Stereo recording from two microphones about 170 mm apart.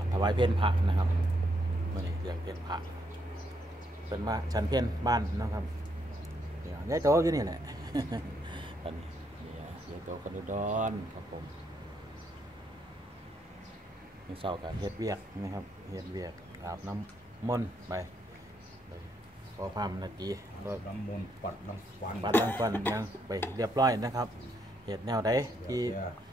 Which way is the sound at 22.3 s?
10° left (ahead or behind).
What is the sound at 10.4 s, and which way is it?
Speech, 50° right (ahead or behind).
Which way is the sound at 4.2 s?
25° right (ahead or behind).